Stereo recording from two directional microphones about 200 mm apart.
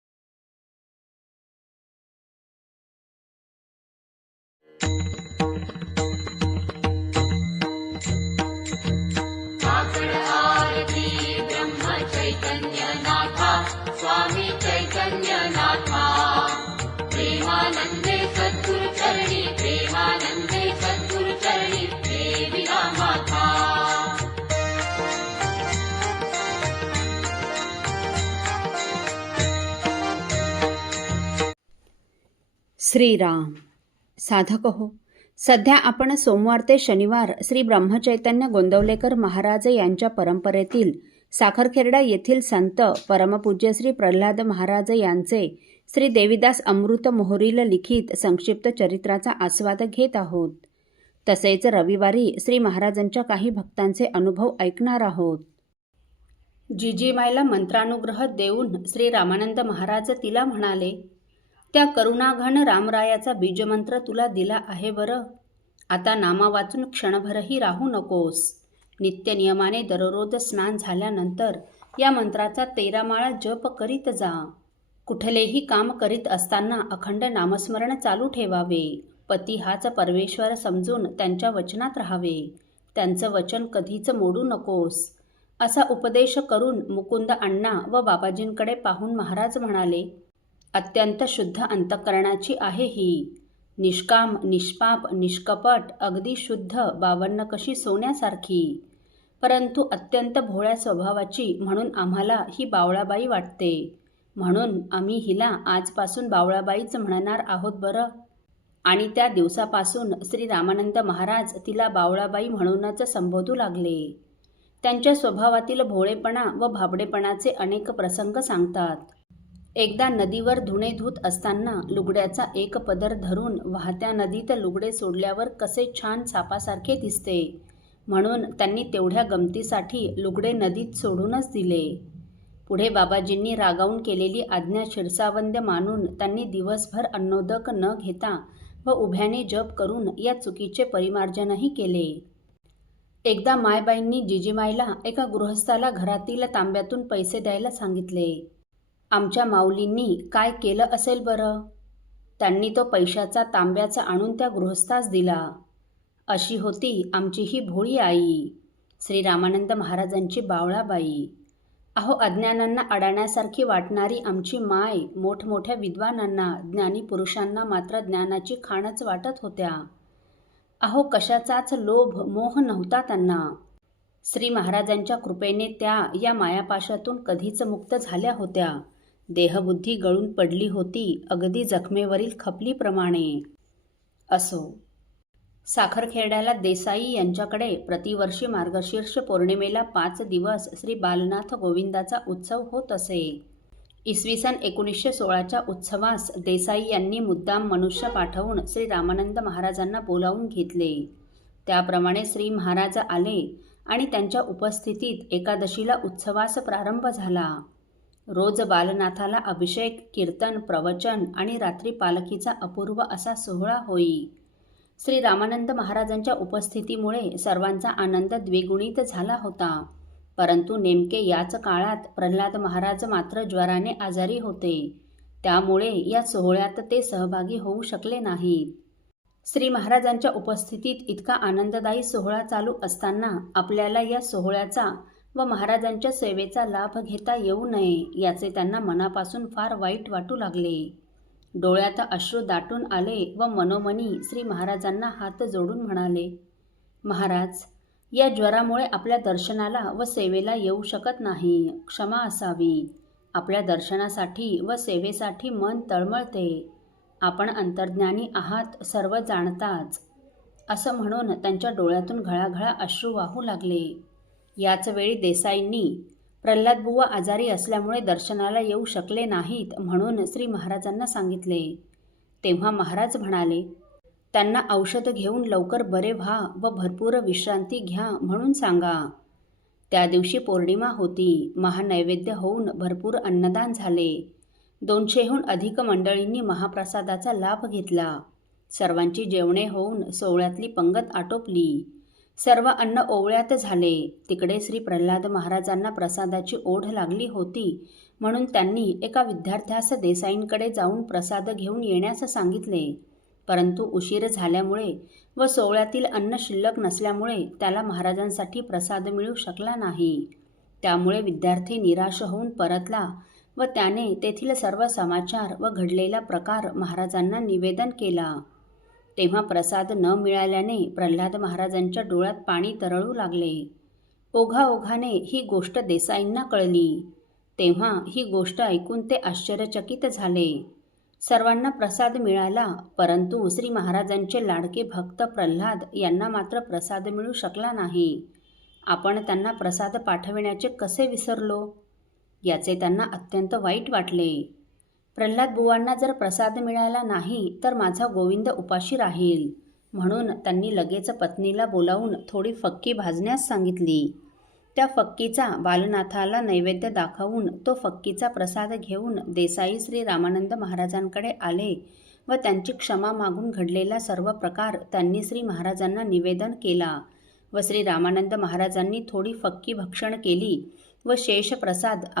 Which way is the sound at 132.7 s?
40° left (ahead or behind).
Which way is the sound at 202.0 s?
45° left (ahead or behind).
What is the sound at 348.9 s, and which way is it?
A woman's voice, 45° left (ahead or behind).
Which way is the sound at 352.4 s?
40° left (ahead or behind).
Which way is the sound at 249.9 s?
45° left (ahead or behind).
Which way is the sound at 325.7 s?
45° left (ahead or behind).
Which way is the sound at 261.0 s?
45° left (ahead or behind).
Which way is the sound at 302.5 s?
45° left (ahead or behind).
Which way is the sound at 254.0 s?
45° left (ahead or behind).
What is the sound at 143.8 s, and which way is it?
A woman's voice, 45° left (ahead or behind).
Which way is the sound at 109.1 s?
45° left (ahead or behind).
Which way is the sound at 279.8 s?
45° left (ahead or behind).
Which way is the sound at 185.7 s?
45° left (ahead or behind).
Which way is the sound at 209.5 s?
45° left (ahead or behind).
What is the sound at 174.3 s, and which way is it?
A woman's voice, 45° left (ahead or behind).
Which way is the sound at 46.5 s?
25° right (ahead or behind).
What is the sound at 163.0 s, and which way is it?
Speech, 45° left (ahead or behind).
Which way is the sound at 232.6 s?
45° left (ahead or behind).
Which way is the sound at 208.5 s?
45° left (ahead or behind).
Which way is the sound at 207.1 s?
45° left (ahead or behind).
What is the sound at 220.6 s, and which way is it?
Speech, 45° left (ahead or behind).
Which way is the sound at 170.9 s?
45° left (ahead or behind).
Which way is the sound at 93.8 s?
40° left (ahead or behind).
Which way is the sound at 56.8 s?
45° left (ahead or behind).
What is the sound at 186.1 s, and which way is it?
A woman's voice, 45° left (ahead or behind).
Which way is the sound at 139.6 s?
45° left (ahead or behind).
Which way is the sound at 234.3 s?
45° left (ahead or behind).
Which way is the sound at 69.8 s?
45° left (ahead or behind).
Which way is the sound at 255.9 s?
45° left (ahead or behind).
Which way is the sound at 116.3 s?
45° left (ahead or behind).